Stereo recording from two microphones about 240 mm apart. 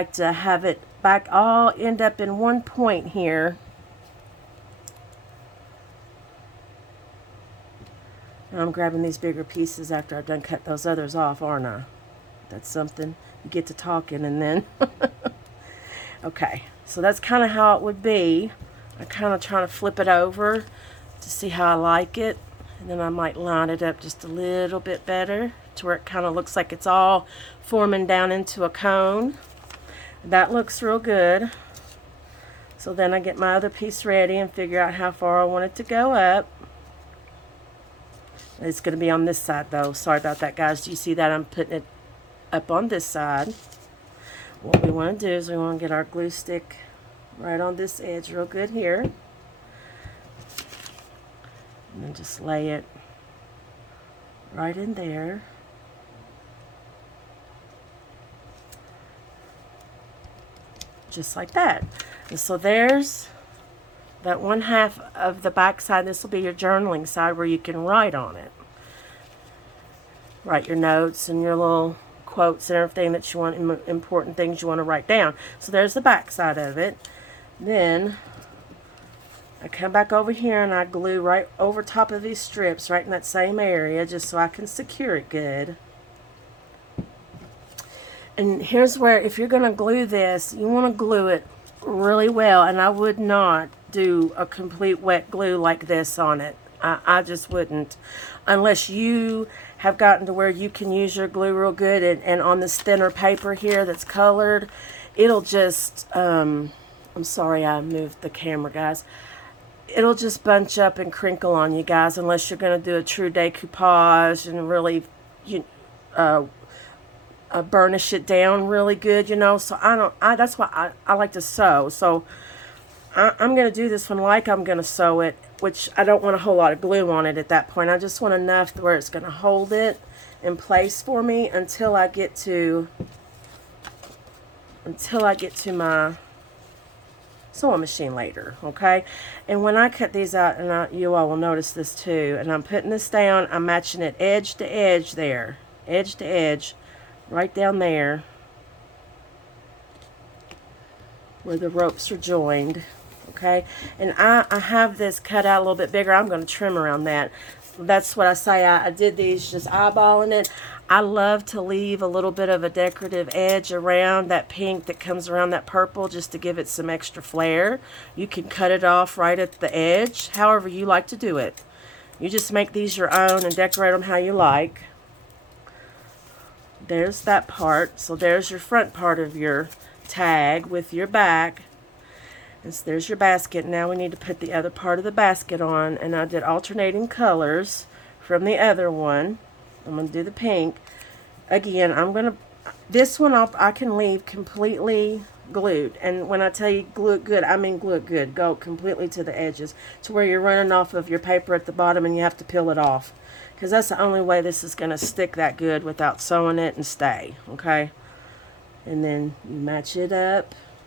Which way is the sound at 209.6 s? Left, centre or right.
Centre.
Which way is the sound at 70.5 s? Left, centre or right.
Centre.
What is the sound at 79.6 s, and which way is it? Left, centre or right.
Speech, centre.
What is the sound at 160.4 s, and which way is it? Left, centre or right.
Speech, centre.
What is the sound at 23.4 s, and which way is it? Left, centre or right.
Speech, centre.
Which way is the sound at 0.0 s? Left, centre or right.
Centre.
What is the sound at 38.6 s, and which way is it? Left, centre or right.
Speech, centre.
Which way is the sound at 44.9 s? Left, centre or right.
Centre.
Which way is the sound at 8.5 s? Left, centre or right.
Centre.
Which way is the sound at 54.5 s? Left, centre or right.
Centre.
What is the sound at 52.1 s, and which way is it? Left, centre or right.
Speech, centre.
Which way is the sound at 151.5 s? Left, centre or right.
Centre.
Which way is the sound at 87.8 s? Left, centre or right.
Centre.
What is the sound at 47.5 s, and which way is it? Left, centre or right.
A woman's voice, centre.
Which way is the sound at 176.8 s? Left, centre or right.
Centre.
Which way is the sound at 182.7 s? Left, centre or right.
Centre.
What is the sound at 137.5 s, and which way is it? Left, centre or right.
Speech, centre.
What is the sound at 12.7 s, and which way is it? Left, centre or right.
Speech, centre.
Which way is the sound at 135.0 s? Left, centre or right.
Centre.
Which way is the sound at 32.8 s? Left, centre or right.
Centre.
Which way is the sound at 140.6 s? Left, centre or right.
Centre.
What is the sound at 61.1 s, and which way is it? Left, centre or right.
A woman's voice, centre.